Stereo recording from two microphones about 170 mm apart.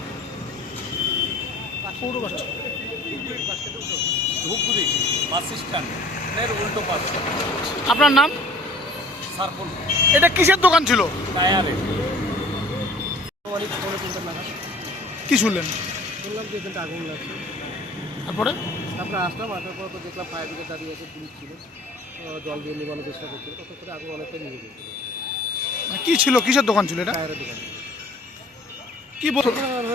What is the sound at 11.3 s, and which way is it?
Speech, 25° right (ahead or behind).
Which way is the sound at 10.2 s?
15° right (ahead or behind).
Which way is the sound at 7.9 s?
Centre (ahead or behind).